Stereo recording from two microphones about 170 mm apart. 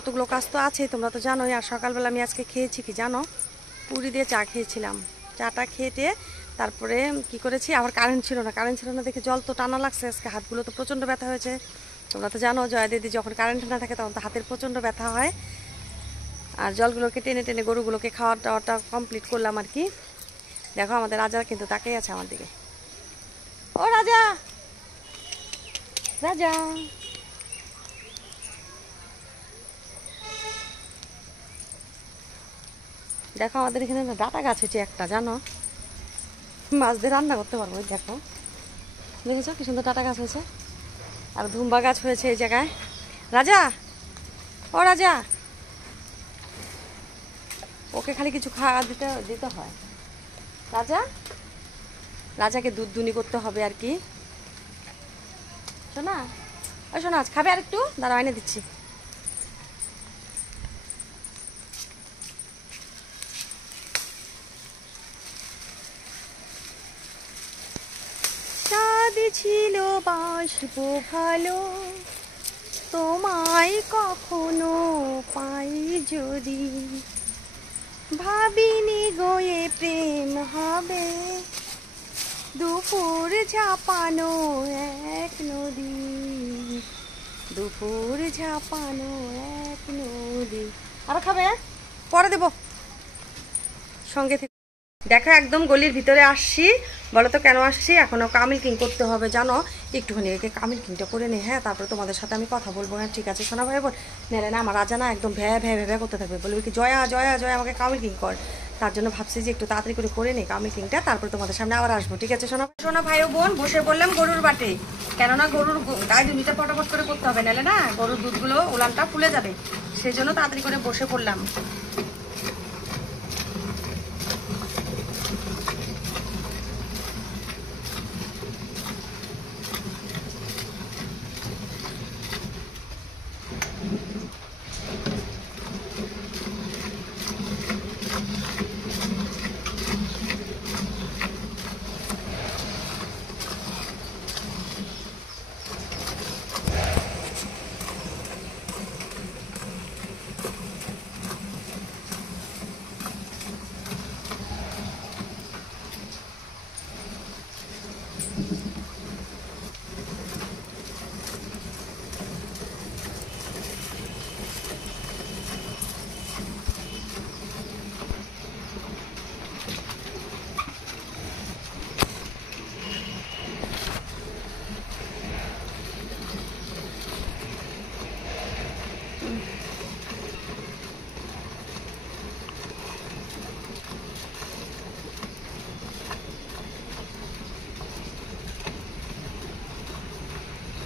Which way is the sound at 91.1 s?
5° right (ahead or behind).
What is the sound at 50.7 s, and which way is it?
Speech, 10° right (ahead or behind).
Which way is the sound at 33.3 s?
5° right (ahead or behind).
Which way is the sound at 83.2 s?
10° right (ahead or behind).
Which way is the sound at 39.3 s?
30° right (ahead or behind).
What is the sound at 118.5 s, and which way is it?
Speech, 5° right (ahead or behind).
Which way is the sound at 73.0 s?
5° right (ahead or behind).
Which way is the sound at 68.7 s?
10° right (ahead or behind).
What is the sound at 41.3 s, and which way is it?
Speech, 5° right (ahead or behind).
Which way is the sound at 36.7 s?
15° right (ahead or behind).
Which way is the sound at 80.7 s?
15° right (ahead or behind).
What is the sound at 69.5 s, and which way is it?
Speech, 5° right (ahead or behind).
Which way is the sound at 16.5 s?
Centre (ahead or behind).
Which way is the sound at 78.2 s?
5° right (ahead or behind).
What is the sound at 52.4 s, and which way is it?
Speech, 10° right (ahead or behind).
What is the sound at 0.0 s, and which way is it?
Speech, 5° right (ahead or behind).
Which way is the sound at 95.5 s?
5° right (ahead or behind).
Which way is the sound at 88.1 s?
5° right (ahead or behind).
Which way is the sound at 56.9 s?
5° right (ahead or behind).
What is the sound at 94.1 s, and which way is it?
Speech, 5° right (ahead or behind).